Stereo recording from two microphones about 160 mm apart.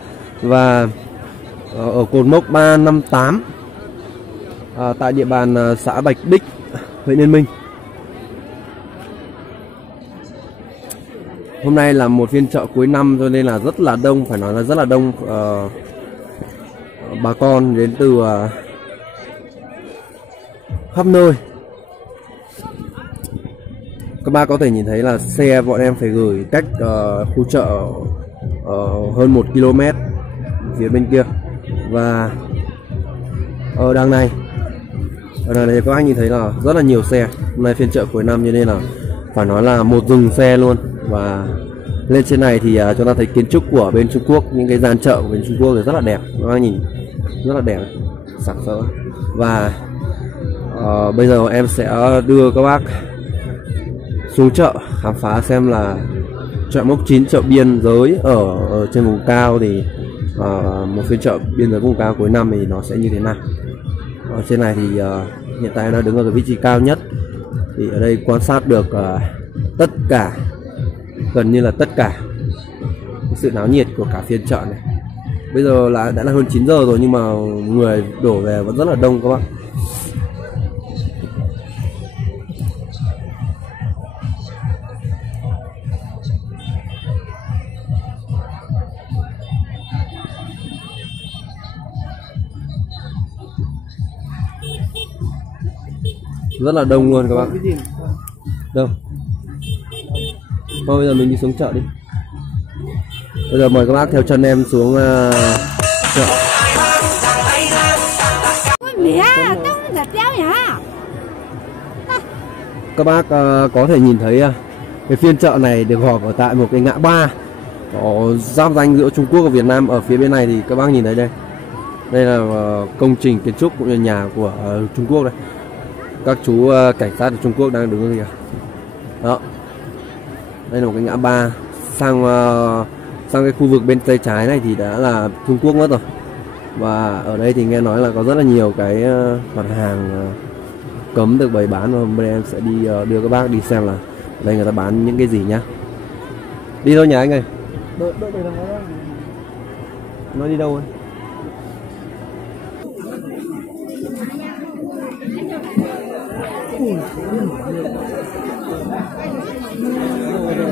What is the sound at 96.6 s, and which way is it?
Speech, 5° right (ahead or behind).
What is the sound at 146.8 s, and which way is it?
Speech, 5° left (ahead or behind).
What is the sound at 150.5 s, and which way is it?
A man's voice, 5° right (ahead or behind).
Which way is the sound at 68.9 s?
25° left (ahead or behind).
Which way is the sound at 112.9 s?
45° left (ahead or behind).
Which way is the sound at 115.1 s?
50° left (ahead or behind).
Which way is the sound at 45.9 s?
5° left (ahead or behind).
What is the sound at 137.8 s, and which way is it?
Speech, 30° left (ahead or behind).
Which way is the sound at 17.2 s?
20° left (ahead or behind).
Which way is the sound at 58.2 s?
15° left (ahead or behind).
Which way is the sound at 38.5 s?
15° left (ahead or behind).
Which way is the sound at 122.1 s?
5° left (ahead or behind).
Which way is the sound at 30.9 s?
10° left (ahead or behind).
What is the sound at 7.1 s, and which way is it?
Speech, 15° right (ahead or behind).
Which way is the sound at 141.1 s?
25° left (ahead or behind).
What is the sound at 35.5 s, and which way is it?
Speech, 20° left (ahead or behind).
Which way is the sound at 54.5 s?
Centre (ahead or behind).